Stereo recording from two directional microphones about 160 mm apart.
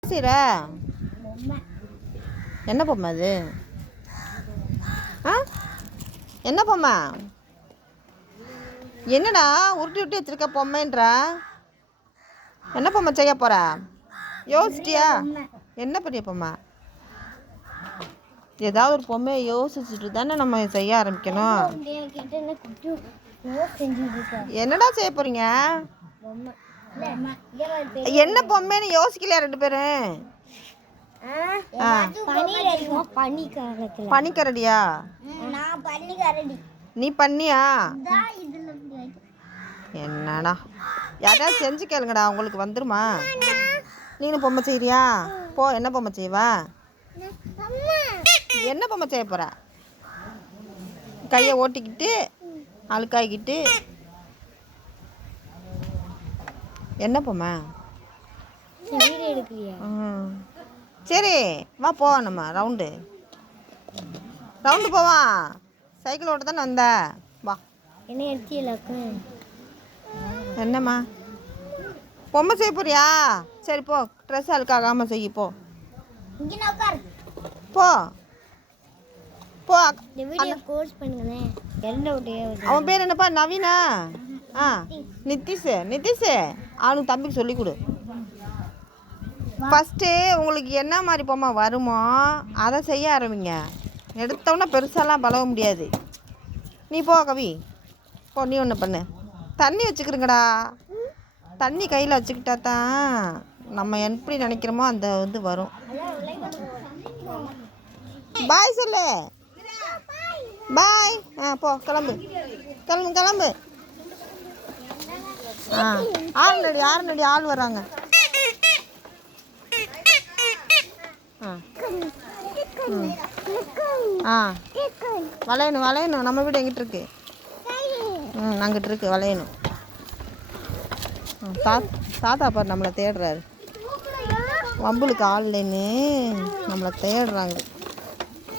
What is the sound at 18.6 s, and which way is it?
Speech, 30° left (ahead or behind).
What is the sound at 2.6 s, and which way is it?
Speech, 10° left (ahead or behind).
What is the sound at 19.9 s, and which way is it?
Speech, 35° left (ahead or behind).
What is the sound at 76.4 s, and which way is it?
Speech, 5° left (ahead or behind).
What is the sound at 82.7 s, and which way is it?
A woman's voice, 30° left (ahead or behind).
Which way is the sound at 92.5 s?
30° left (ahead or behind).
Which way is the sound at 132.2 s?
10° left (ahead or behind).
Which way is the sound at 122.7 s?
20° left (ahead or behind).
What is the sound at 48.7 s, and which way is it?
A child's voice, 30° left (ahead or behind).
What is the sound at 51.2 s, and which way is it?
A child's voice, 30° left (ahead or behind).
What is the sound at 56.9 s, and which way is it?
A child's voice, 30° left (ahead or behind).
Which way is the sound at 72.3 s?
25° left (ahead or behind).